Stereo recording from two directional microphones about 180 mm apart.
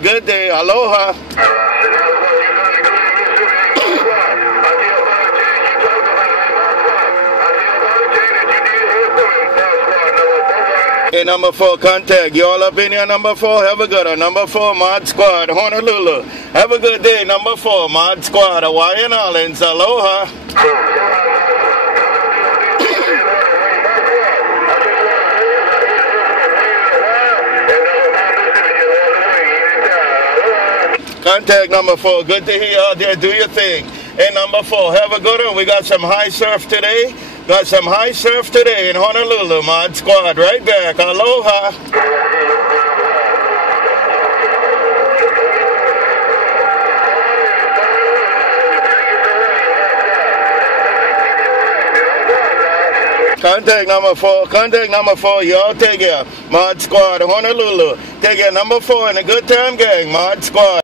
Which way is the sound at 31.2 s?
25° right (ahead or behind).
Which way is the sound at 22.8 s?
25° right (ahead or behind).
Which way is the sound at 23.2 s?
45° right (ahead or behind).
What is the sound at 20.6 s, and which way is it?
Radio, 45° right (ahead or behind).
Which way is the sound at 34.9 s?
35° right (ahead or behind).